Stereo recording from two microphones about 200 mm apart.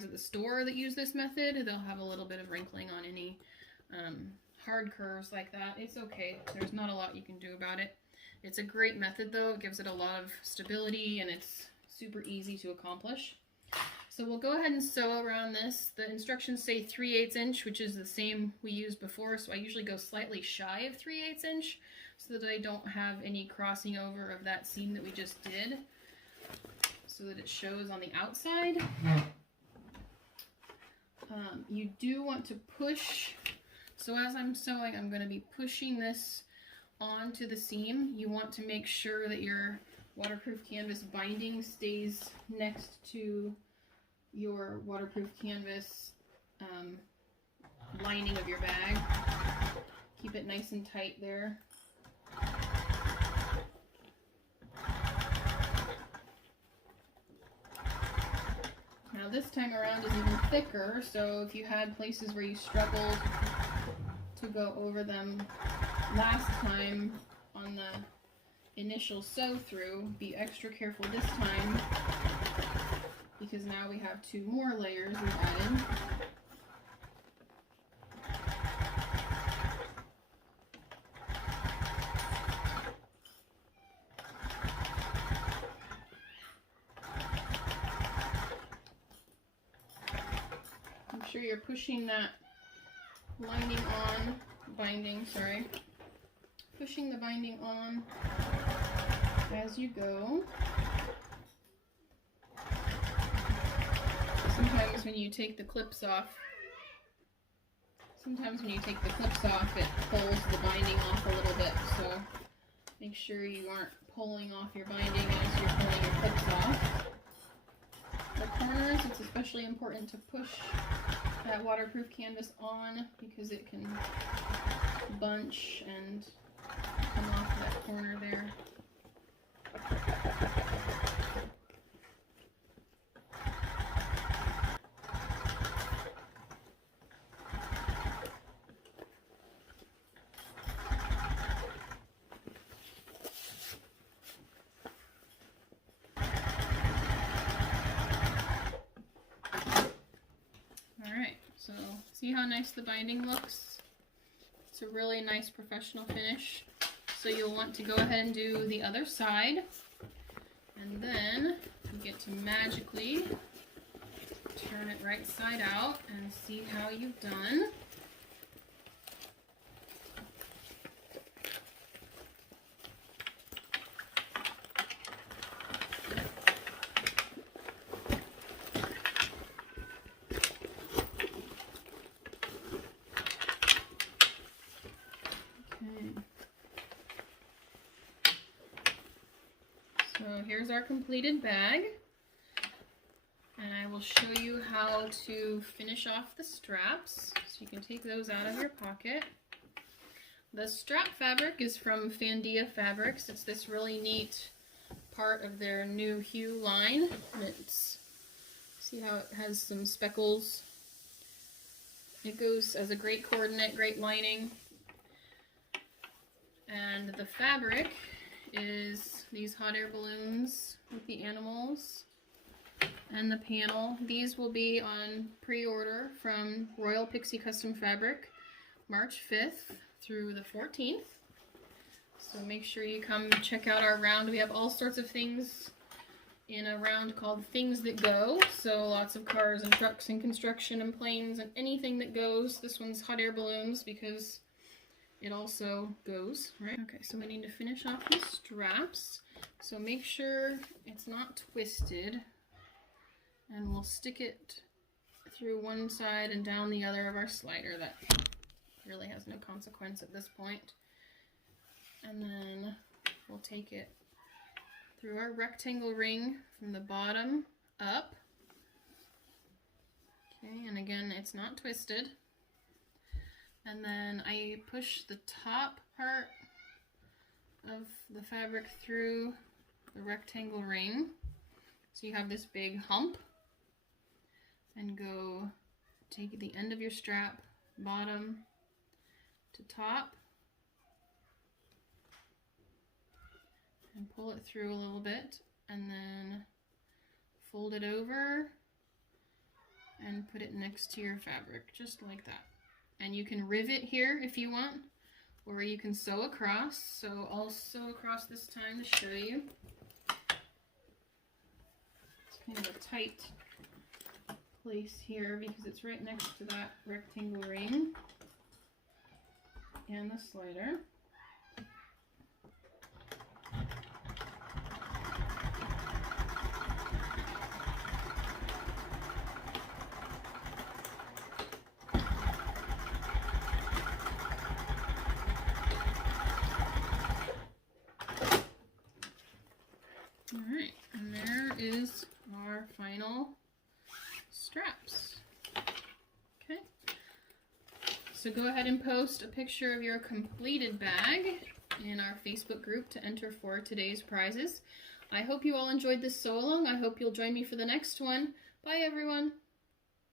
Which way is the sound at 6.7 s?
55° left (ahead or behind).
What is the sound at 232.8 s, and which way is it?
Speech, 60° left (ahead or behind).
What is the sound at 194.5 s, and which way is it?
Speech, 55° left (ahead or behind).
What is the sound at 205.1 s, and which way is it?
Speech, 55° left (ahead or behind).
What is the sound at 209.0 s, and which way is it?
A woman's voice, 45° left (ahead or behind).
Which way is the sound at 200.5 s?
55° left (ahead or behind).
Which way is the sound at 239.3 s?
50° left (ahead or behind).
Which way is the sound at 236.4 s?
55° left (ahead or behind).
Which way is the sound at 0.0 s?
50° left (ahead or behind).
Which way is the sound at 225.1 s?
50° left (ahead or behind).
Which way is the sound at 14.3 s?
50° left (ahead or behind).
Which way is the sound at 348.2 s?
55° left (ahead or behind).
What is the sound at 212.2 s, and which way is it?
A woman's voice, 45° left (ahead or behind).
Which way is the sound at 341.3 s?
55° left (ahead or behind).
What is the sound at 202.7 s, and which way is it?
A woman's voice, 55° left (ahead or behind).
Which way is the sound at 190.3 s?
50° left (ahead or behind).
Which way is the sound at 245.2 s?
50° left (ahead or behind).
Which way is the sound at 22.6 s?
50° left (ahead or behind).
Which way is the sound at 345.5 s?
5° left (ahead or behind).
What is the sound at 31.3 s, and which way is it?
Speech, 40° left (ahead or behind).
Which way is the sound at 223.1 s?
50° left (ahead or behind).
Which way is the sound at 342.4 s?
55° left (ahead or behind).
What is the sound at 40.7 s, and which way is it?
Speech, 50° left (ahead or behind).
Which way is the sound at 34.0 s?
50° left (ahead or behind).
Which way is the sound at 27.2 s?
50° left (ahead or behind).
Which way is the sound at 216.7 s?
60° left (ahead or behind).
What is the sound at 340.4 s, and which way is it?
Speech, 60° left (ahead or behind).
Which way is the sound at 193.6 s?
50° left (ahead or behind).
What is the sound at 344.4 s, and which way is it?
Speech, 55° left (ahead or behind).